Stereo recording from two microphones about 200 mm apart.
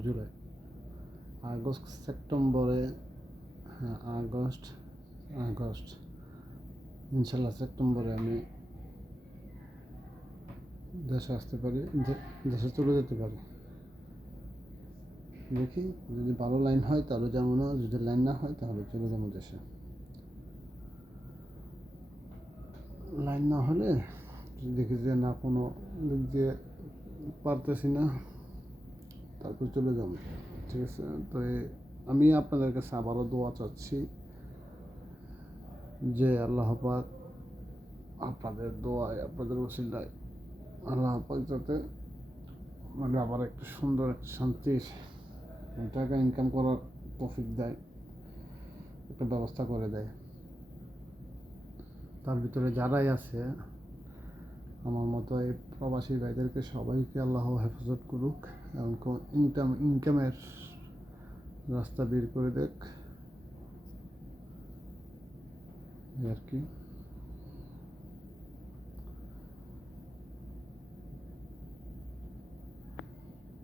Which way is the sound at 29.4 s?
20° right (ahead or behind).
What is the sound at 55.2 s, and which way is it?
Speech, 20° right (ahead or behind).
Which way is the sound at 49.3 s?
25° right (ahead or behind).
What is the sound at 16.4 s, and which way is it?
Speech, 25° right (ahead or behind).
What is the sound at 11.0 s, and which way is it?
Speech, 20° right (ahead or behind).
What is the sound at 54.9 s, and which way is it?
Speech, 25° right (ahead or behind).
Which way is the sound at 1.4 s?
25° right (ahead or behind).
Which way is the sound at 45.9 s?
25° right (ahead or behind).